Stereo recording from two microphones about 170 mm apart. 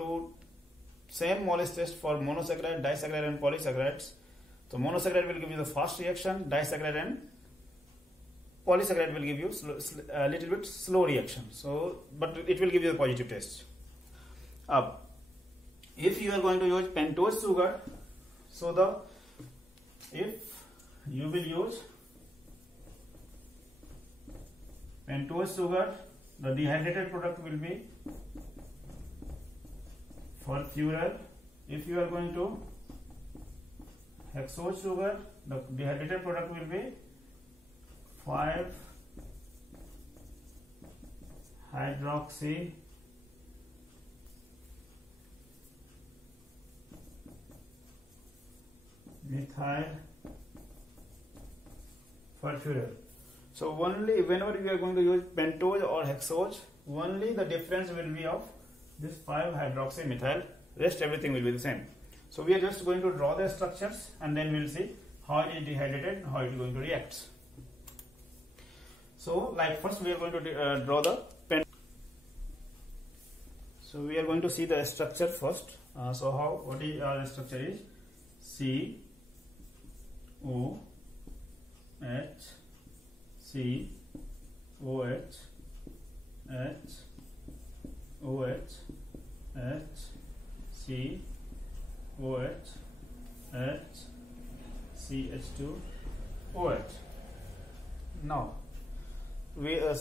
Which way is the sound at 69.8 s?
10° left (ahead or behind).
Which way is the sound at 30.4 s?
10° right (ahead or behind).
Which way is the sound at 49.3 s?
15° right (ahead or behind).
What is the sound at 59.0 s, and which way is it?
Speech, 15° right (ahead or behind).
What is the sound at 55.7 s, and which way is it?
Speech, 5° left (ahead or behind).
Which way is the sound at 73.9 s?
5° left (ahead or behind).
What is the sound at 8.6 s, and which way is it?
Speech, centre (ahead or behind).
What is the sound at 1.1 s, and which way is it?
Speech, centre (ahead or behind).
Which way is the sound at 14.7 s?
Centre (ahead or behind).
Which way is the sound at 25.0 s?
5° right (ahead or behind).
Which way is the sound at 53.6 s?
5° left (ahead or behind).